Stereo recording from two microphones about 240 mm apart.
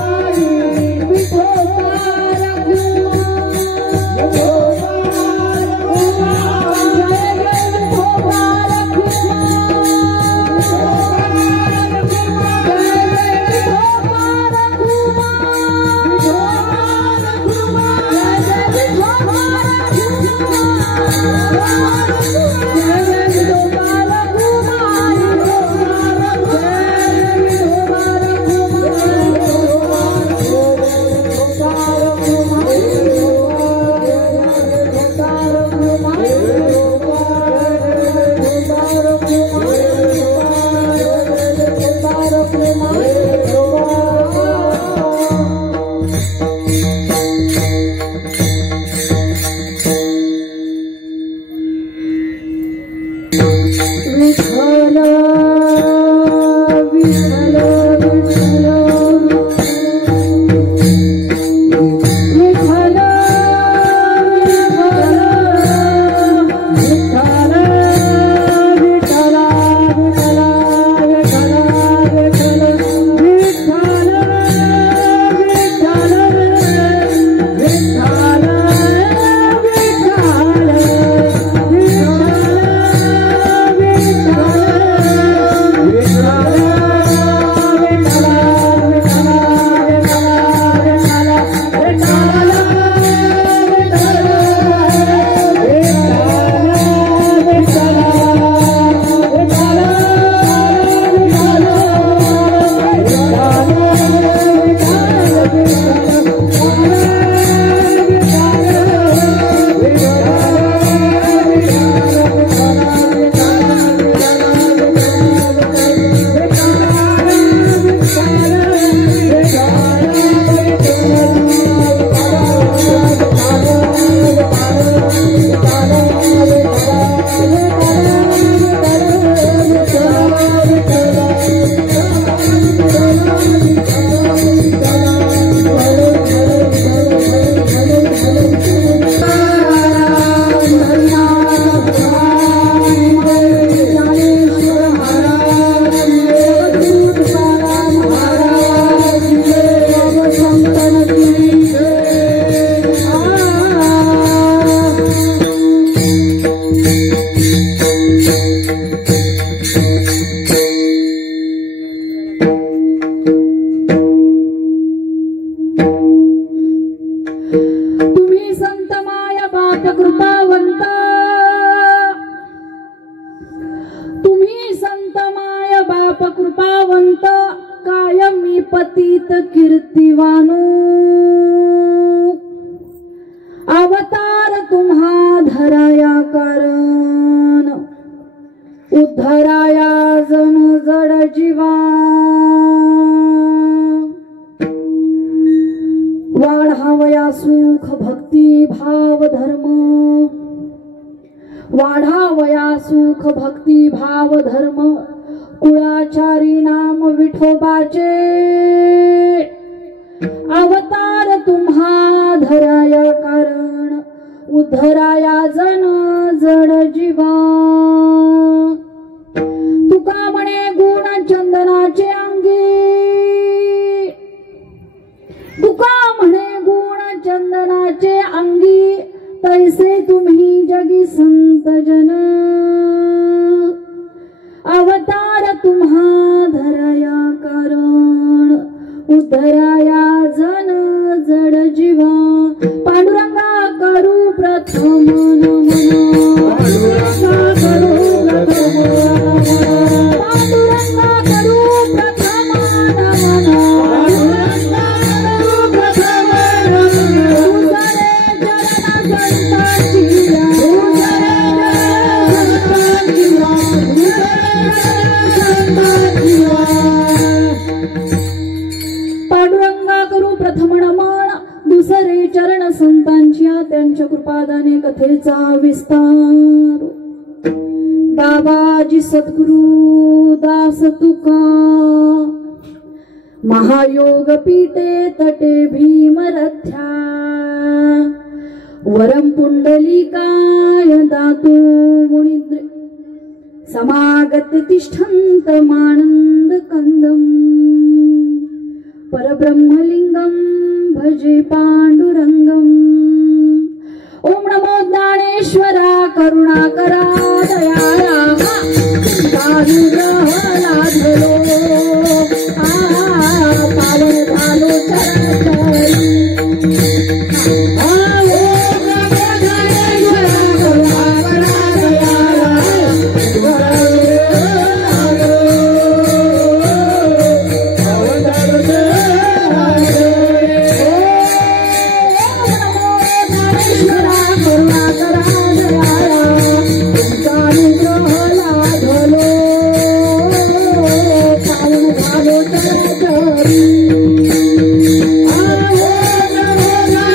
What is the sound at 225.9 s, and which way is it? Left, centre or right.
Female singing, left.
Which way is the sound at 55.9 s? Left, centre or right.
Left.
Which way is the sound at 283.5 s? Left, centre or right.
Left.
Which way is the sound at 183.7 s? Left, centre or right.
Left.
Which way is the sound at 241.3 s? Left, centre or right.
Left.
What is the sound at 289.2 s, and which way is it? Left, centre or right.
Mantra, left.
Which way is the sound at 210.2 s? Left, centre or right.
Left.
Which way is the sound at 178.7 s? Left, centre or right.
Left.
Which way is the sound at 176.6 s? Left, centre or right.
Left.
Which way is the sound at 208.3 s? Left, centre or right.
Left.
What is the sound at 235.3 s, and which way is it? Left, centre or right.
Female singing, left.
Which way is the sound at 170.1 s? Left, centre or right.
Left.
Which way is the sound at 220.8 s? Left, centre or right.
Left.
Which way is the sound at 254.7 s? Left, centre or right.
Left.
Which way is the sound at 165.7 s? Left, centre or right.
Left.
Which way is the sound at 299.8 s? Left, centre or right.
Left.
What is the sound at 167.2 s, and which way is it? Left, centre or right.
Music, left.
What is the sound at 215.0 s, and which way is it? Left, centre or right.
Female singing, left.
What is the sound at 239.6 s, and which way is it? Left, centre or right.
Child singing, left.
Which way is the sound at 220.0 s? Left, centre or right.
Left.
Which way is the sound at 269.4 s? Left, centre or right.
Left.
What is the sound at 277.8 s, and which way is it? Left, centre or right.
Mantra, left.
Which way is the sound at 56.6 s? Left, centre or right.
Left.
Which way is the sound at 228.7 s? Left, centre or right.
Left.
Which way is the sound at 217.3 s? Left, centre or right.
Left.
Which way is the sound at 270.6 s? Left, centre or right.
Left.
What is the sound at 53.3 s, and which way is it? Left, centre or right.
Music, left.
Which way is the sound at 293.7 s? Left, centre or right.
Left.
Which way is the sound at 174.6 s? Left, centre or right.
Left.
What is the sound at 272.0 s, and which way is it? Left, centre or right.
Female singing, left.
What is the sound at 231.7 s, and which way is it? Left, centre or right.
Humming, left.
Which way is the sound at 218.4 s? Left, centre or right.
Left.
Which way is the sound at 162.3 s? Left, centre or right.
Left.